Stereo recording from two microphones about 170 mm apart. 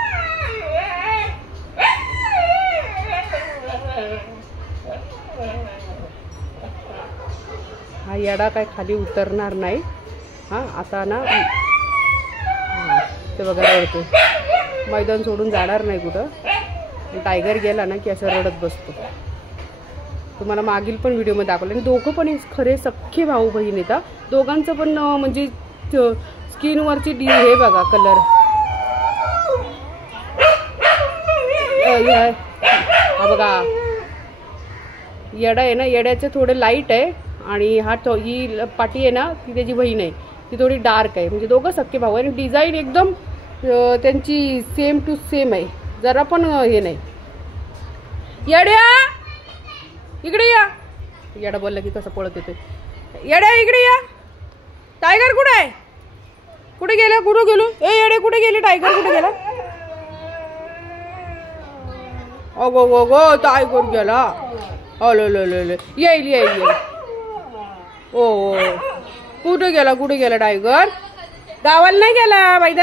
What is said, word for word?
हा येडा काय खाली उतरणार नाही। हां आता ना ते बघा रडतो, मैदान सोडून जाणार नाही कुठं। टायगर गेला ना की असं रडत बसतो। तुम्हाला मागील पण व्हिडिओमध्ये दाखवलं। आणि दोघं पण खरे सख्खे भाऊ बहीण आहेत। दोघांचं पण म्हणजे स्किनवरची डी हे बघा कलर। हा बघा येडा आहे ना, येड्याचे थोडे लाईट आहे आणि हा ही पाटी आहे ना ती त्याची बहीण आहे, ती थोडी डार्क आहे। म्हणजे दोघं सख्खे भाऊ आहे आणि डिझाईन एकदम त्यांची सेम टू सेम आहे, जरा पण हे नाही। येड्या इकडे या, येडा बोलला की कसं पळत येते। येड्या इकडे या, टायगर कुठे आहे? कुठे गेला? कुठं गेलो? ए येडे कुठे गेले? टायगर कुठे गेला? अगो गो गो टायगर गेला। अलो लो लो लो येईल येईल। ओ कुठे गेला? कुठे गेला टायगर? गावाला नाही गेला बाई।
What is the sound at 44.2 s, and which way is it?
A woman's voice, 30° left (ahead or behind).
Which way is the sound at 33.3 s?
10° right (ahead or behind).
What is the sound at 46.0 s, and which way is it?
Speech, centre (ahead or behind).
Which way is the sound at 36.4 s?
5° right (ahead or behind).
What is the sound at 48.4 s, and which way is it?
Speech, centre (ahead or behind).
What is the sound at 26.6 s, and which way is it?
Speech, 5° right (ahead or behind).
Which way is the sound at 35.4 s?
5° right (ahead or behind).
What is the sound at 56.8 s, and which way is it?
A woman's voice, centre (ahead or behind).